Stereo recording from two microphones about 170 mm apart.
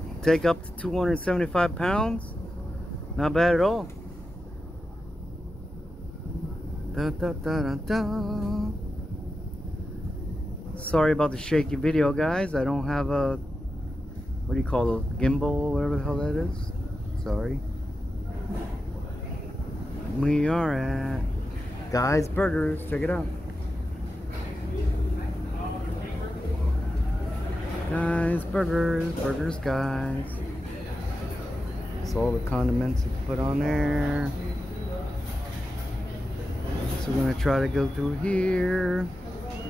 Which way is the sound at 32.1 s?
5° left (ahead or behind).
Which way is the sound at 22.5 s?
5° left (ahead or behind).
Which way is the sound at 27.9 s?
10° left (ahead or behind).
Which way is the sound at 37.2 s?
Centre (ahead or behind).